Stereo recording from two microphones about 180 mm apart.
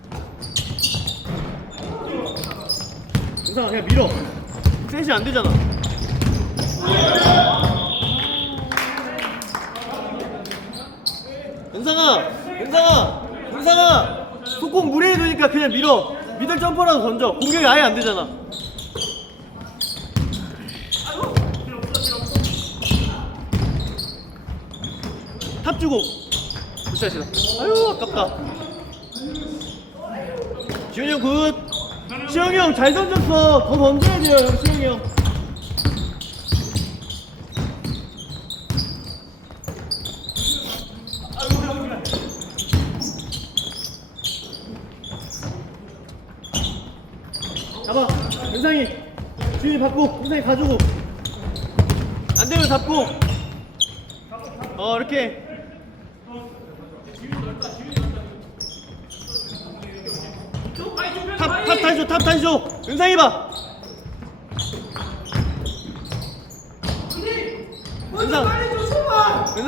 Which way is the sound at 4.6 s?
10° right (ahead or behind).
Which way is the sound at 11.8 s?
25° left (ahead or behind).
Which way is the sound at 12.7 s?
35° left (ahead or behind).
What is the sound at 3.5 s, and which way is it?
Speech, 60° right (ahead or behind).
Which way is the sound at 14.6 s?
10° left (ahead or behind).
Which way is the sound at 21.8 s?
25° left (ahead or behind).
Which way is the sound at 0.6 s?
20° right (ahead or behind).